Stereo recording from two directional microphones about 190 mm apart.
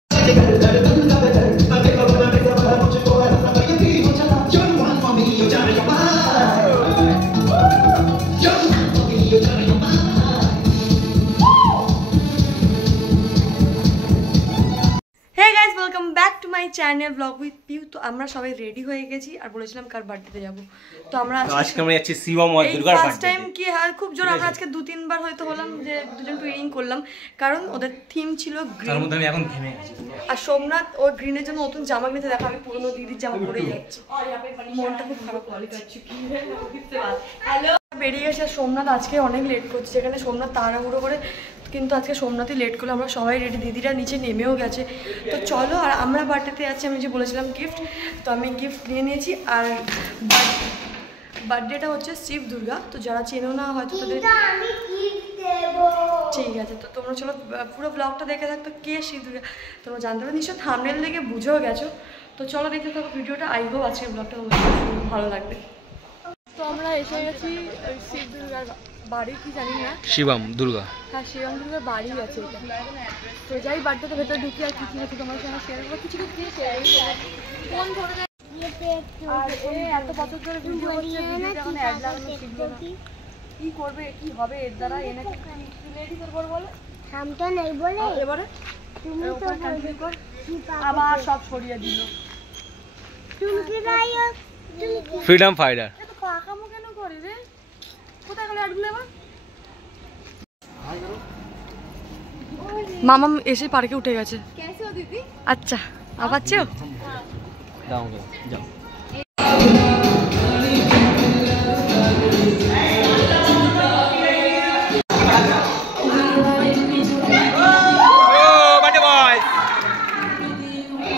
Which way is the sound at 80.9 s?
30° left (ahead or behind).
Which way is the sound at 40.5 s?
15° right (ahead or behind).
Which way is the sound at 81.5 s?
10° left (ahead or behind).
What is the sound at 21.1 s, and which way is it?
A woman's voice, 5° right (ahead or behind).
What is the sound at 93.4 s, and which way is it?
Speech, 15° right (ahead or behind).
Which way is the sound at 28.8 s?
20° left (ahead or behind).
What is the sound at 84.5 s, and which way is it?
Speech, 10° left (ahead or behind).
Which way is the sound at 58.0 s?
Centre (ahead or behind).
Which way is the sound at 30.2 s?
Centre (ahead or behind).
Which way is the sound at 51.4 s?
Centre (ahead or behind).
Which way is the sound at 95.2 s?
10° left (ahead or behind).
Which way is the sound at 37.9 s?
5° left (ahead or behind).